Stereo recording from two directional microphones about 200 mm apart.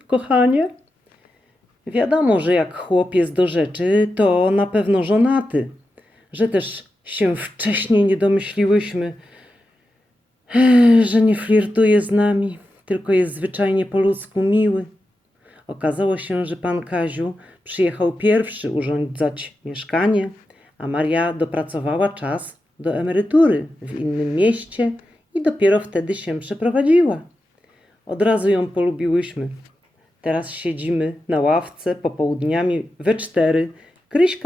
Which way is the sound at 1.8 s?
5° right (ahead or behind).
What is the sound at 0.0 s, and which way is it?
Speech, 5° right (ahead or behind).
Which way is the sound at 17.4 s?
10° right (ahead or behind).